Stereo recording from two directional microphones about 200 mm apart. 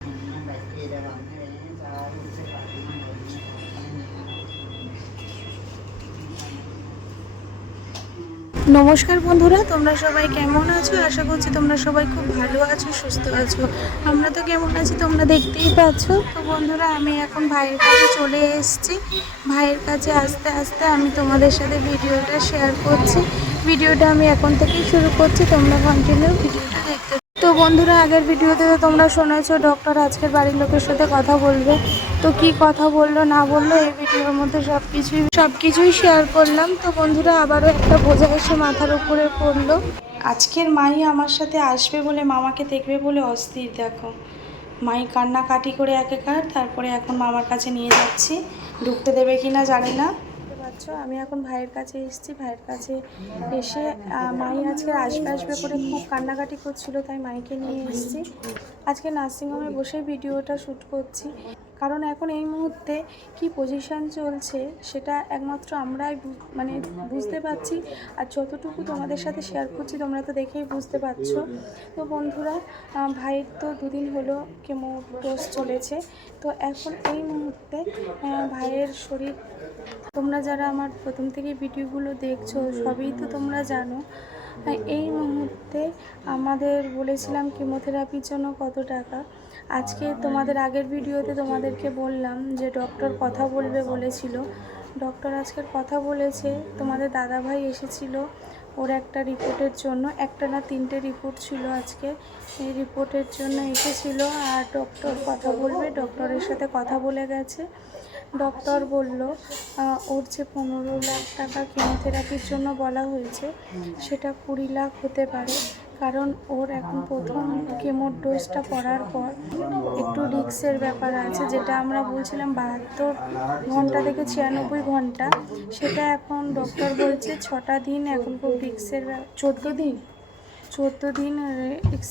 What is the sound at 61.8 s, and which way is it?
A woman's voice, 5° right (ahead or behind).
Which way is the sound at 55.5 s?
15° right (ahead or behind).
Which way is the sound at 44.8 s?
10° right (ahead or behind).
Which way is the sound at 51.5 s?
Centre (ahead or behind).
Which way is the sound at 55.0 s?
5° right (ahead or behind).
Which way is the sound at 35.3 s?
25° left (ahead or behind).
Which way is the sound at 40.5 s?
10° right (ahead or behind).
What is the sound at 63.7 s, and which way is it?
A woman's voice, centre (ahead or behind).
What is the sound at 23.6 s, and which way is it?
Speech, 20° left (ahead or behind).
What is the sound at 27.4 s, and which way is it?
Speech, 25° left (ahead or behind).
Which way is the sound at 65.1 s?
10° right (ahead or behind).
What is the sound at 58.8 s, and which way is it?
A woman's voice, 5° right (ahead or behind).